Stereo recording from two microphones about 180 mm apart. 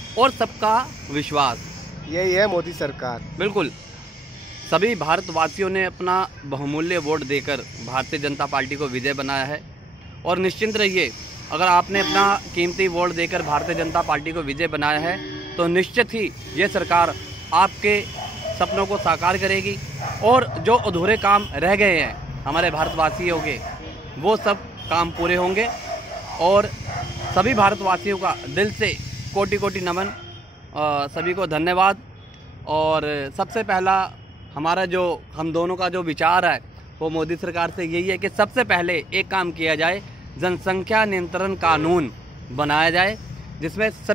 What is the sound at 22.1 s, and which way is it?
A man's voice, 5° right (ahead or behind).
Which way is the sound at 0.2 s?
10° right (ahead or behind).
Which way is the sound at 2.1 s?
20° left (ahead or behind).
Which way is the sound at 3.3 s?
5° right (ahead or behind).